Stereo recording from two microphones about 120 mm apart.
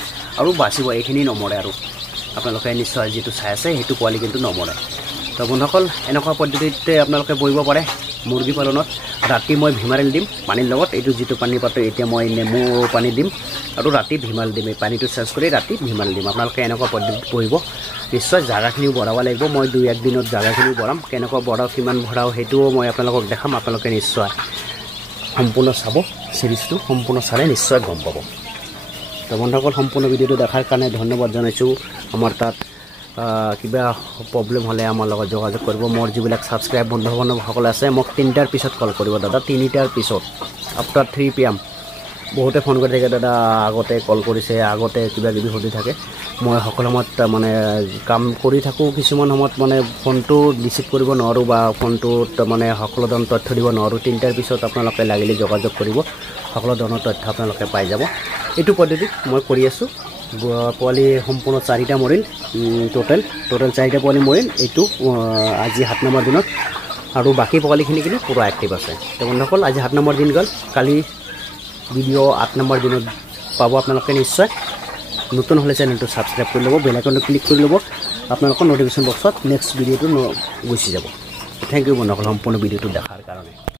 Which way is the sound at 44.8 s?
10° right (ahead or behind).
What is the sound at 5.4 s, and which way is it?
Speech, centre (ahead or behind).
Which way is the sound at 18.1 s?
10° left (ahead or behind).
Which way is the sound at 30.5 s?
35° left (ahead or behind).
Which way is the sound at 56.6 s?
5° right (ahead or behind).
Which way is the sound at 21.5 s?
Centre (ahead or behind).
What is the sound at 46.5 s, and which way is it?
Speech, 15° right (ahead or behind).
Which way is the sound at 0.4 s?
5° left (ahead or behind).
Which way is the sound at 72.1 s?
Centre (ahead or behind).